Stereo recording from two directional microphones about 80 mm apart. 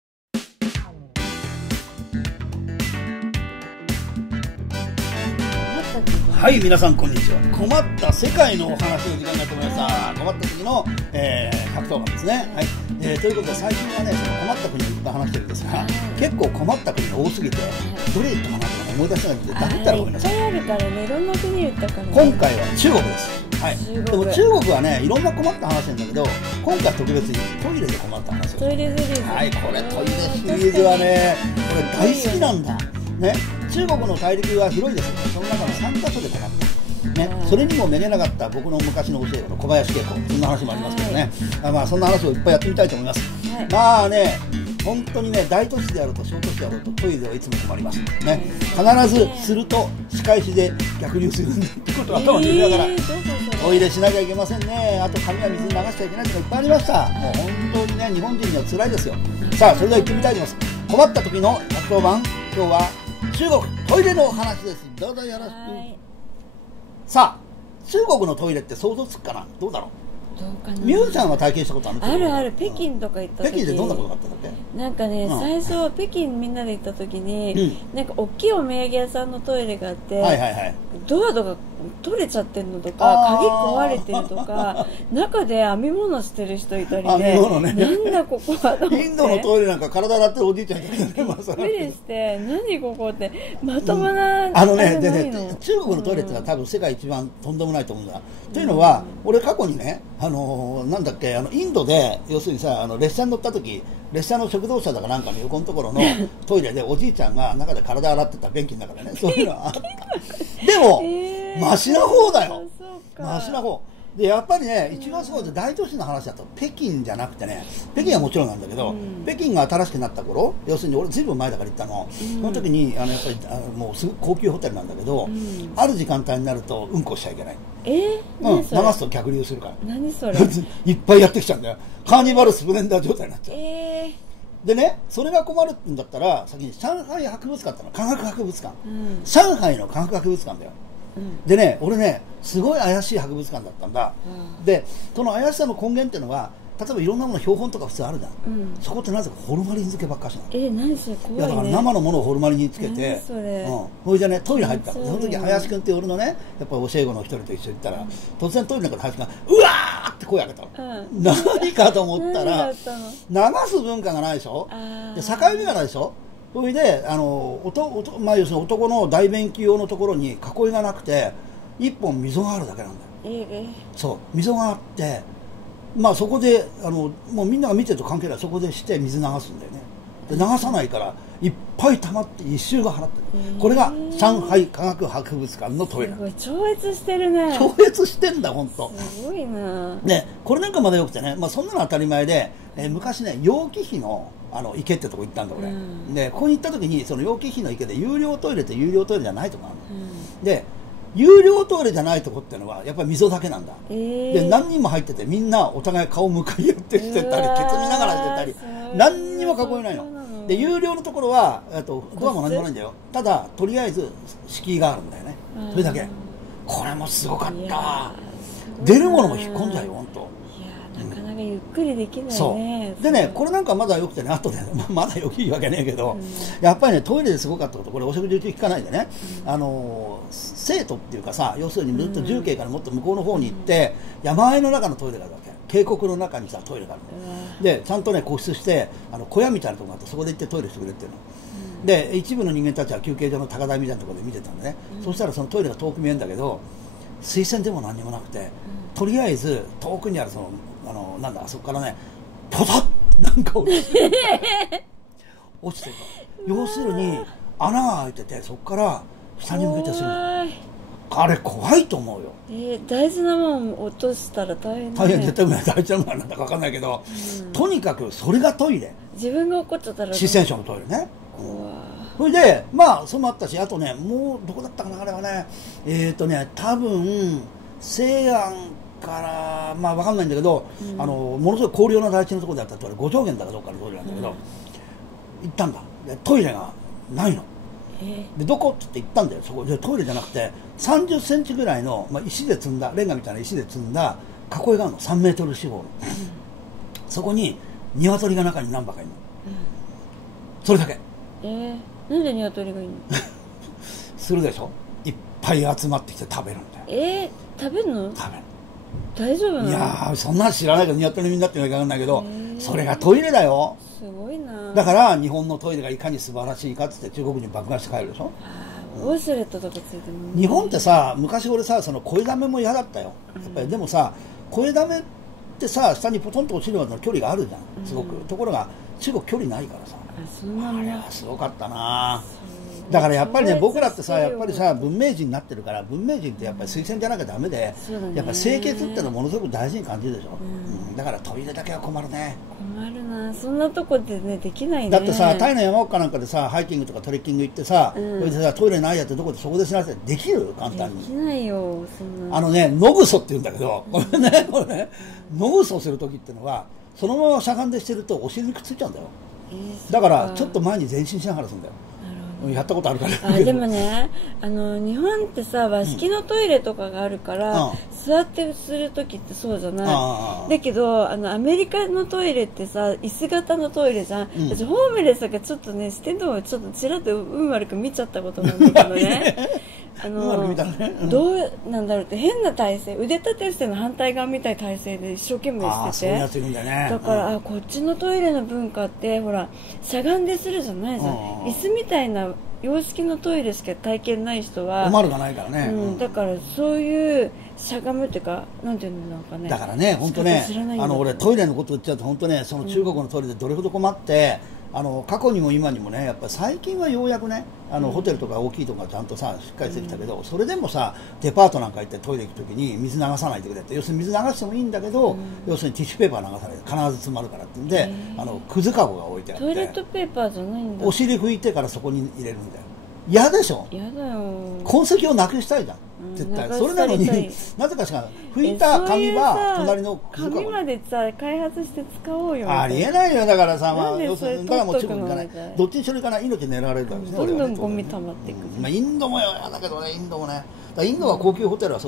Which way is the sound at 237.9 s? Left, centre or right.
Left.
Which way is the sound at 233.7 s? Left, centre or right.
Left.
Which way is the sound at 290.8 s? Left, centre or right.
Left.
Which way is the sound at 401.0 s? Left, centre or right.
Left.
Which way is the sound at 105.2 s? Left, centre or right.
Right.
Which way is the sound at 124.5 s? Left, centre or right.
Left.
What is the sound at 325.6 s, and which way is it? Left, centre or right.
Speech, left.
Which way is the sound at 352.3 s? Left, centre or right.
Left.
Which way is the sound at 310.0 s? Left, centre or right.
Left.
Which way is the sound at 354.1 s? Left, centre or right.
Left.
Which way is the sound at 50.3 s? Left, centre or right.
Left.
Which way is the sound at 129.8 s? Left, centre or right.
Centre.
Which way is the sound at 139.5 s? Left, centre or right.
Left.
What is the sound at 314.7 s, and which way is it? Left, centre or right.
Speech, left.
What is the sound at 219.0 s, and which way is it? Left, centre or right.
Speech, left.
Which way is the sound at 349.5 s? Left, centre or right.
Left.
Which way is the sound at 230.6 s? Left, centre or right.
Left.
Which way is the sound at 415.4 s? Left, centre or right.
Left.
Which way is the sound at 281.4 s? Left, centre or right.
Left.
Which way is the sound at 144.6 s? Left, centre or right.
Left.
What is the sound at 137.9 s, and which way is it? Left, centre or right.
Speech, left.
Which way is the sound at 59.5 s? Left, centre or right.
Centre.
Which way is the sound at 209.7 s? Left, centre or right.
Left.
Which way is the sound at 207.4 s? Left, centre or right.
Right.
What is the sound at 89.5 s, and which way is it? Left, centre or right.
Speech, left.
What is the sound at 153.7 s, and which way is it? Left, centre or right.
Speech, left.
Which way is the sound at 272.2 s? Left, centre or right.
Left.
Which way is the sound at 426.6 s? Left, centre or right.
Left.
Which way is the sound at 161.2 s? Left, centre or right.
Left.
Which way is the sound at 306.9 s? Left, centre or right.
Right.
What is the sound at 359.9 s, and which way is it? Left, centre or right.
Speech, left.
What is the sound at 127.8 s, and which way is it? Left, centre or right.
A woman's voice, centre.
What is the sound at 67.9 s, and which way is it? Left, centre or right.
Speech, left.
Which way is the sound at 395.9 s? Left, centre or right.
Centre.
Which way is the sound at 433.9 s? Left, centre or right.
Right.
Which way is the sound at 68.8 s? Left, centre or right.
Left.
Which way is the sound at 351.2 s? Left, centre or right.
Right.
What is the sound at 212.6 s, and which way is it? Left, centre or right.
Speech, left.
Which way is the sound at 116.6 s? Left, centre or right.
Left.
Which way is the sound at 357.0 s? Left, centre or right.
Left.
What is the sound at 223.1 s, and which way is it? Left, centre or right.
Speech, left.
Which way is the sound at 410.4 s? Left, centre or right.
Left.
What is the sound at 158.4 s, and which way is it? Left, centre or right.
Speech, left.